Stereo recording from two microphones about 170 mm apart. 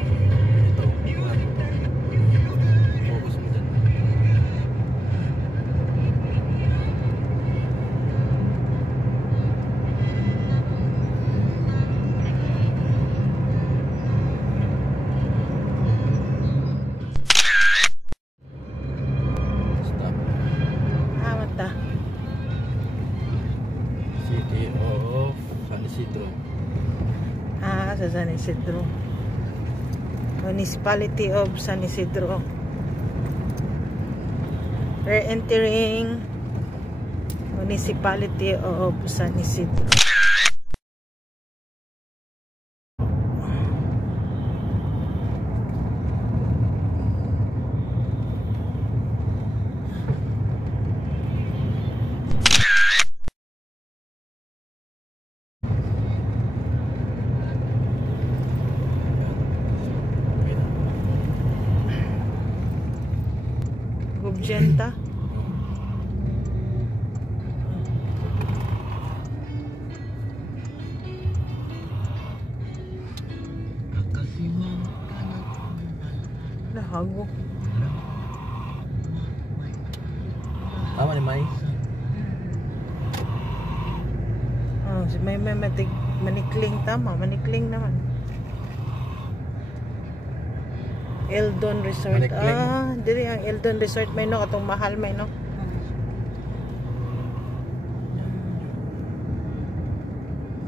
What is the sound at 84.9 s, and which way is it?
Speech, 15° left (ahead or behind).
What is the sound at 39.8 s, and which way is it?
Single-lens reflex camera, centre (ahead or behind).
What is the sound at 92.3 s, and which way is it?
Speech, 15° left (ahead or behind).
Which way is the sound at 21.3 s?
5° left (ahead or behind).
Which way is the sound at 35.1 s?
10° left (ahead or behind).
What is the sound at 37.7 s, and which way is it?
Speech, 10° left (ahead or behind).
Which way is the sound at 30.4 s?
15° left (ahead or behind).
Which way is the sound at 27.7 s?
5° left (ahead or behind).